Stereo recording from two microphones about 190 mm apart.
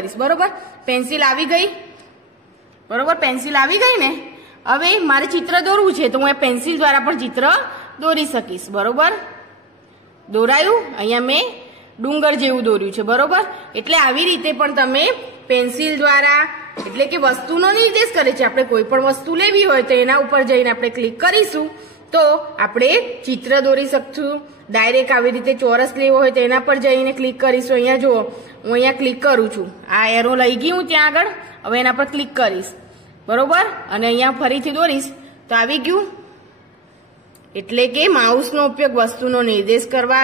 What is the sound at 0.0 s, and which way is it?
A woman's voice, 50° right (ahead or behind).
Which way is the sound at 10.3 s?
35° right (ahead or behind).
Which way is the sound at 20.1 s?
60° right (ahead or behind).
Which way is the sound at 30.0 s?
35° right (ahead or behind).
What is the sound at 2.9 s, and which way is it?
A woman's voice, 20° right (ahead or behind).